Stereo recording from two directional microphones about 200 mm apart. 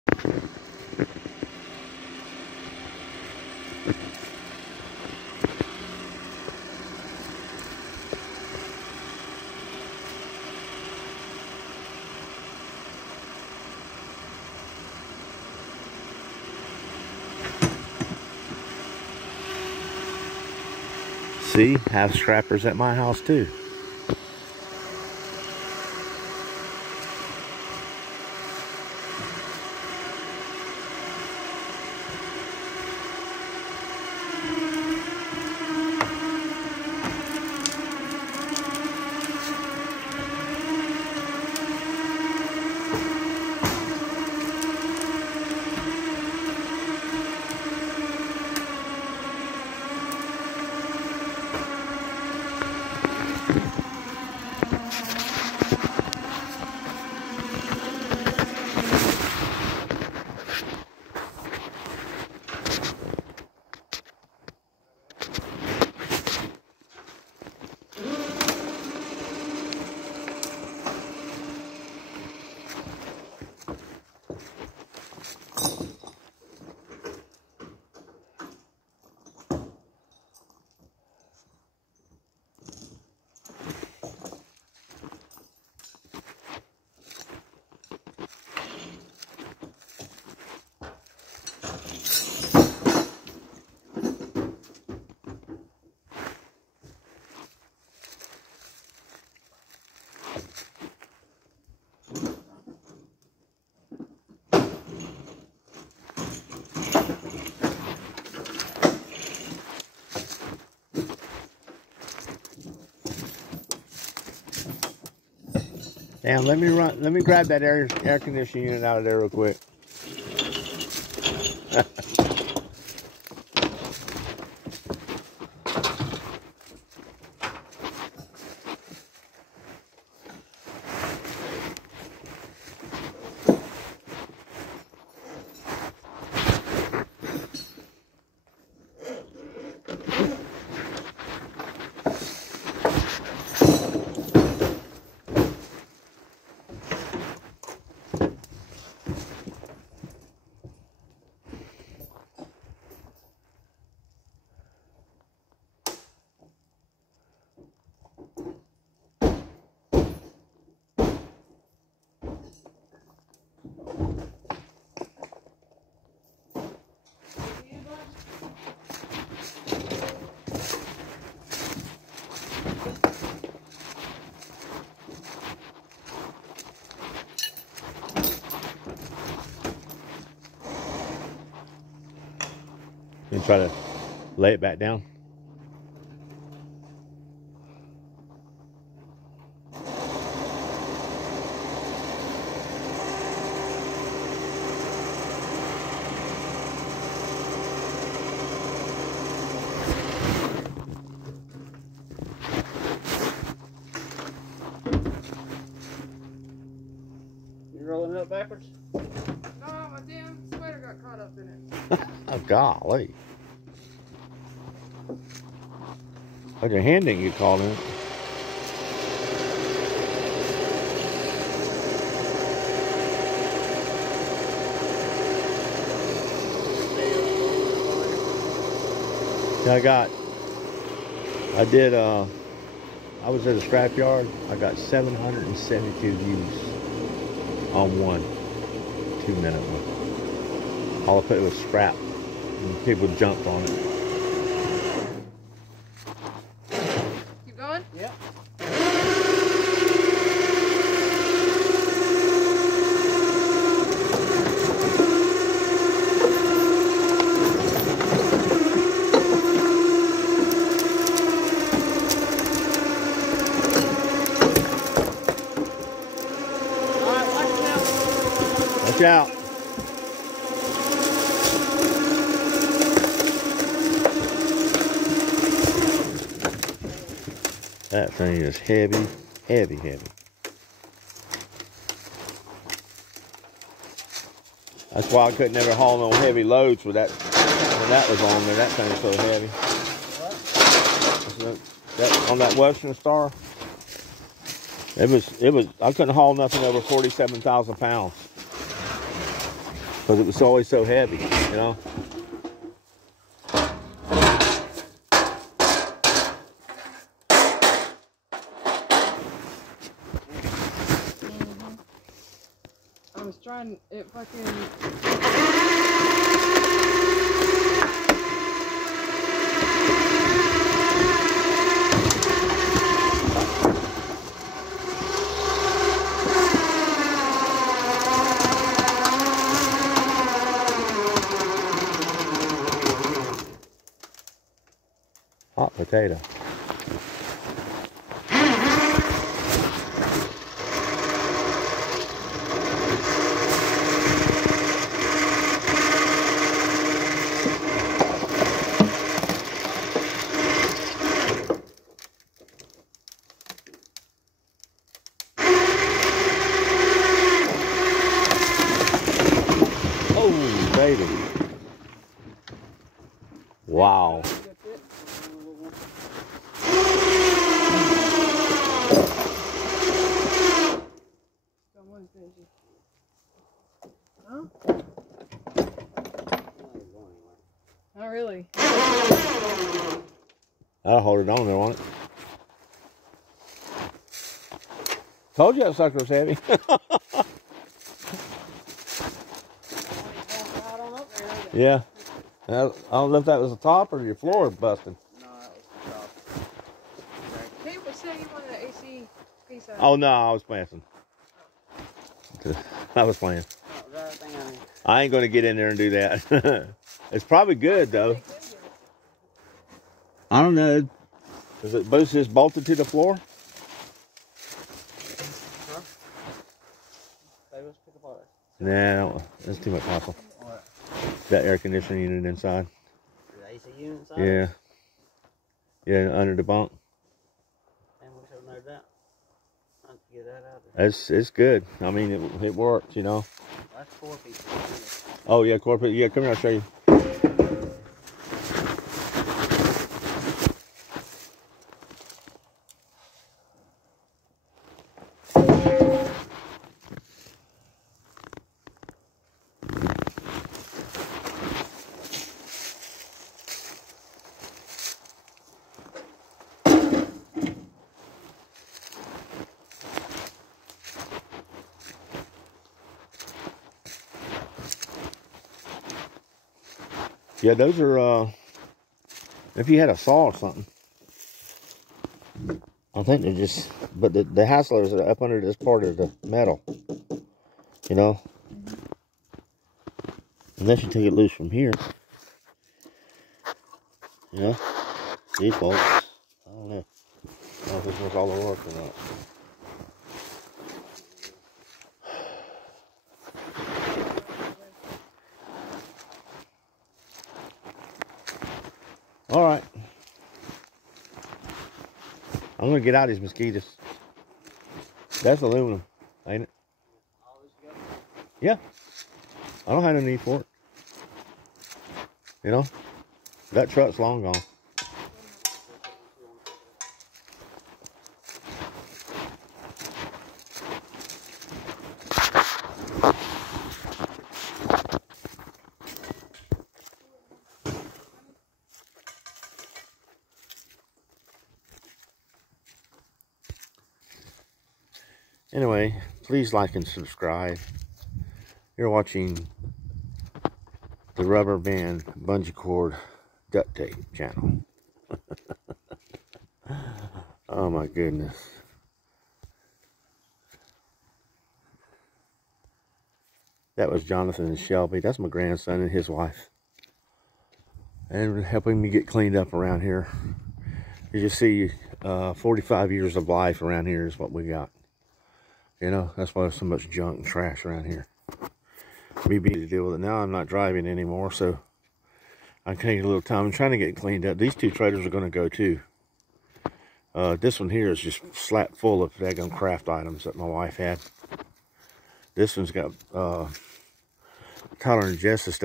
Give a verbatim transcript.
See, have scrappers at my house too. Damn, let me run. Let me grab that air air conditioning unit out of there real quick. And try to lay it back down. You rolling it up backwards? No, my damn sweater got caught up in it. Oh, golly. Like your hand didn't get caught in it. I got, I did, uh, I was at a scrapyard. I got seven hundred seventy-two views on one two minute one. All I put was scrap, and people jumped on it. Keep going? Yeah. Watch out. That thing is heavy, heavy, heavy. That's why I couldn't ever haul no heavy loads with that when that was on there. That thing's so heavy. What? That, on that Western Star, it was it was I couldn't haul nothing over forty-seven thousand pounds. Because it was always so heavy, you know. I was trying, it fucking... Hot potato. Oh, baby. Wow. Huh? Not really. That'll hold it on there, won't it? Told you that sucker was heavy. Yeah. I don't know if that was the top or your floor busted. No, that was the top. Hey, what say you wanted an A C piece out? Oh, no, I was playing. I was playing. I ain't going to get in there and do that. It's probably good, though. I don't know. Is it both just bolted to the floor? Huh? No, that's too much hassle. What? That air conditioning unit inside. The A C unit inside? Yeah. Yeah, under the bunk. And we should have known that. I have to get that out there. It's, it's good. I mean, it, it works, you know. That's core piece. Oh, yeah, core piece. Yeah, come here, I'll show you. Yeah, those are, uh, if you had a saw or something. I think they just, but the, the Hasslers are up under this part of the metal, you know. Mm-hmm. Unless you take it loose from here. You know, these bolts, I don't know. I don't know if this was all the work or not. All right, I'm gonna get out these mosquitoes. That's aluminum, ain't it? Yeah, I don't have no need for it. You know, that truck's long gone. Anyway, please like and subscribe. You're watching the Rubber Band Bungee Cord Duct Tape channel. Oh my goodness. That was Jonathan and Shelby. That's my grandson and his wife. And helping me get cleaned up around here. You just see uh, forty-five years of life around here is what we got. You know, that's why there's so much junk and trash around here. Me being to deal with it now, I'm not driving anymore, so I can take a little time. I'm trying to get cleaned up. These two trailers are going to go too. Uh, this one here is just slap full of daggone craft items that my wife had. This one's got uh, Tyler and Jess's stuff.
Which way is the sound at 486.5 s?
40° left (ahead or behind).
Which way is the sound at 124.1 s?
60° right (ahead or behind).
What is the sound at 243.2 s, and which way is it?
Speech, 50° left (ahead or behind).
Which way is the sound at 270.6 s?
20° right (ahead or behind).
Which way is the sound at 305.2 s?
10° right (ahead or behind).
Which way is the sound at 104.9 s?
15° right (ahead or behind).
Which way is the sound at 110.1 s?
55° right (ahead or behind).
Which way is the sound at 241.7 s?
45° left (ahead or behind).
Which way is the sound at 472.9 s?
45° left (ahead or behind).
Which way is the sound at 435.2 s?
30° left (ahead or behind).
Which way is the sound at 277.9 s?
45° left (ahead or behind).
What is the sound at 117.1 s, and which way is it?
Speech, 50° left (ahead or behind).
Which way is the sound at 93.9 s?
15° right (ahead or behind).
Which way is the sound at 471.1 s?
40° right (ahead or behind).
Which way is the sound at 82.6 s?
15° right (ahead or behind).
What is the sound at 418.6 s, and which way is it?
Speech, 50° left (ahead or behind).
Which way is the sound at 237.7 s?
45° left (ahead or behind).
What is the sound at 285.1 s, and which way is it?
Speech, 40° left (ahead or behind).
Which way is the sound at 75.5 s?
15° right (ahead or behind).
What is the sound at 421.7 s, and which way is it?
Speech, 40° left (ahead or behind).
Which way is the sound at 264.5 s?
20° right (ahead or behind).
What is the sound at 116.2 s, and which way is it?
Speech, 45° left (ahead or behind).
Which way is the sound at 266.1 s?
20° right (ahead or behind).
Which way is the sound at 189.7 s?
20° right (ahead or behind).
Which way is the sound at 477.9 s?
45° left (ahead or behind).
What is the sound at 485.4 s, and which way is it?
Speech, 40° left (ahead or behind).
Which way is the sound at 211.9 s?
45° left (ahead or behind).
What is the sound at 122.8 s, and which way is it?
Patter, 50° right (ahead or behind).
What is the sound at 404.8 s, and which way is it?
Speech, 35° left (ahead or behind).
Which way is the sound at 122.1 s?
20° right (ahead or behind).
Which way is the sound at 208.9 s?
15° right (ahead or behind).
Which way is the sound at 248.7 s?
Centre (ahead or behind).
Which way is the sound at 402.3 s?
45° left (ahead or behind).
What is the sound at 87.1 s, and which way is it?
Biting, 55° right (ahead or behind).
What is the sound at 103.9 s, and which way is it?
Dog, 5° left (ahead or behind).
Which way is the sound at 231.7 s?
40° left (ahead or behind).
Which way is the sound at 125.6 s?
20° right (ahead or behind).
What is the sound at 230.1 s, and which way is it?
Boiling, 20° right (ahead or behind).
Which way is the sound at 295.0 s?
40° left (ahead or behind).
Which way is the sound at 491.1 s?
55° right (ahead or behind).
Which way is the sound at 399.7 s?
40° left (ahead or behind).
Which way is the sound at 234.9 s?
45° left (ahead or behind).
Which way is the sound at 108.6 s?
55° right (ahead or behind).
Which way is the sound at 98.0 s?
55° right (ahead or behind).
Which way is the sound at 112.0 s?
60° right (ahead or behind).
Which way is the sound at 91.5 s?
10° right (ahead or behind).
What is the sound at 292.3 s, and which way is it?
Speech, 40° left (ahead or behind).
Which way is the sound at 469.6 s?
45° left (ahead or behind).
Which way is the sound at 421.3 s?
40° left (ahead or behind).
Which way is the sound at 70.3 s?
10° right (ahead or behind).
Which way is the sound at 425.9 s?
45° left (ahead or behind).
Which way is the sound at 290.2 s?
20° right (ahead or behind).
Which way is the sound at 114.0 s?
55° right (ahead or behind).